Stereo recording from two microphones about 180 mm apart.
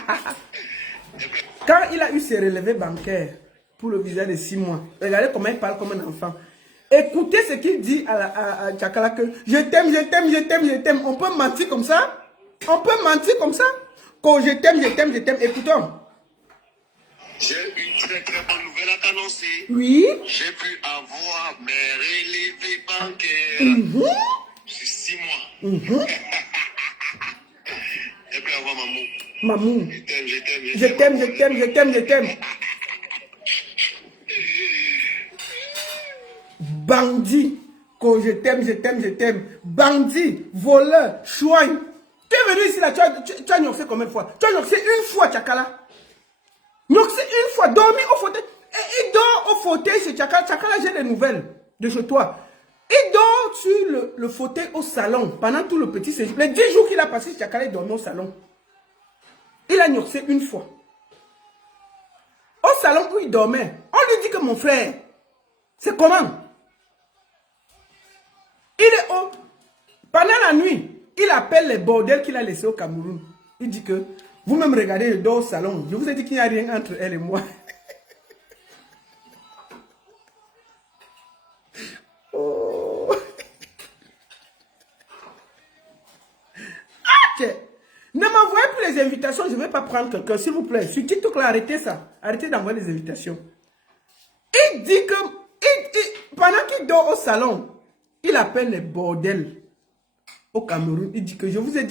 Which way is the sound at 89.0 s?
10° right (ahead or behind).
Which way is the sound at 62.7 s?
15° right (ahead or behind).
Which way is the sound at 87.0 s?
10° right (ahead or behind).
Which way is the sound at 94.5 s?
10° right (ahead or behind).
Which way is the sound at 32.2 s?
Centre (ahead or behind).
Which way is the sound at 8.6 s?
10° right (ahead or behind).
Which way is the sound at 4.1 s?
5° right (ahead or behind).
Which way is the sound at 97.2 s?
10° right (ahead or behind).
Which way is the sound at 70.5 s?
10° right (ahead or behind).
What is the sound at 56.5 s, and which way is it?
Speech, 10° right (ahead or behind).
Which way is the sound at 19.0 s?
Centre (ahead or behind).